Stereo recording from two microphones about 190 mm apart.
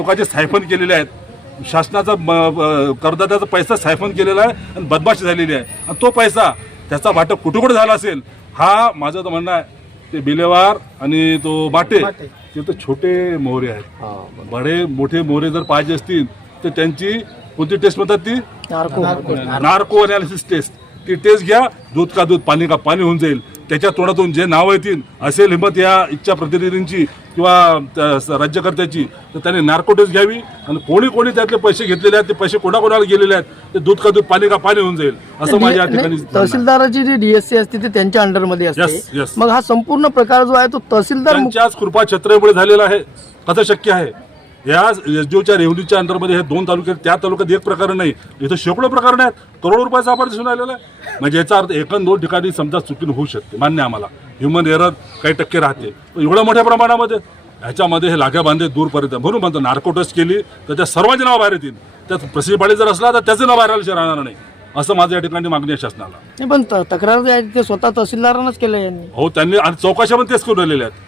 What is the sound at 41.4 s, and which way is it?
A man's voice, 5° left (ahead or behind).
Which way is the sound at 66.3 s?
25° left (ahead or behind).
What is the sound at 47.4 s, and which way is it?
Speech, 5° left (ahead or behind).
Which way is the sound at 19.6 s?
5° left (ahead or behind).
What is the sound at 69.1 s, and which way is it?
Speech, centre (ahead or behind).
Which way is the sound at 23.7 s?
Centre (ahead or behind).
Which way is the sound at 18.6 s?
20° left (ahead or behind).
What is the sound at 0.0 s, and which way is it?
A man's voice, 5° left (ahead or behind).